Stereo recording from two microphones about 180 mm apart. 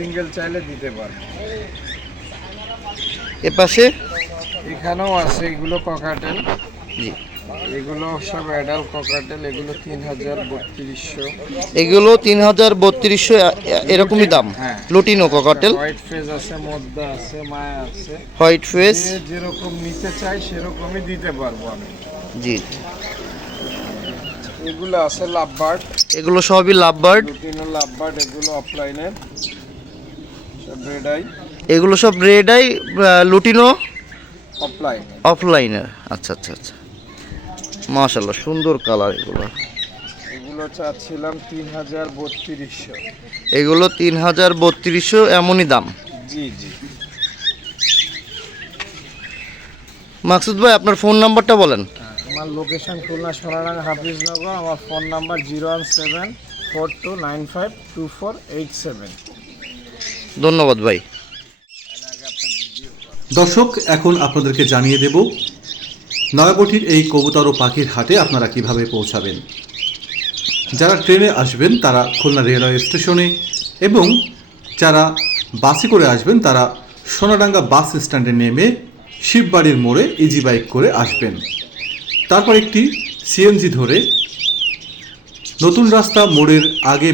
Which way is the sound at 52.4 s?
20° left (ahead or behind).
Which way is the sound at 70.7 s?
20° right (ahead or behind).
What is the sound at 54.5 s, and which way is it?
Speech, 25° left (ahead or behind).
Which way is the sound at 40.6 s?
10° left (ahead or behind).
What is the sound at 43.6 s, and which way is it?
A man's voice, centre (ahead or behind).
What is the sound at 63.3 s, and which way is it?
Speech, 20° right (ahead or behind).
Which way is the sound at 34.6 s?
15° left (ahead or behind).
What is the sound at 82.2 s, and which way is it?
Speech, 15° right (ahead or behind).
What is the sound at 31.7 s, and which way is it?
Speech, 10° left (ahead or behind).